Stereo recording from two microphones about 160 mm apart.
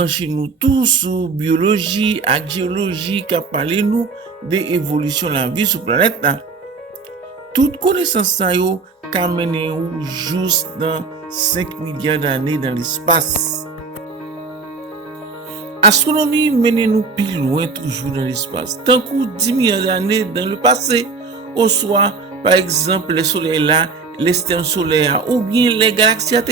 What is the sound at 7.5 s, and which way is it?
Speech, 25° right (ahead or behind).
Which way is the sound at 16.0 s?
25° right (ahead or behind).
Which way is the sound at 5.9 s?
30° right (ahead or behind).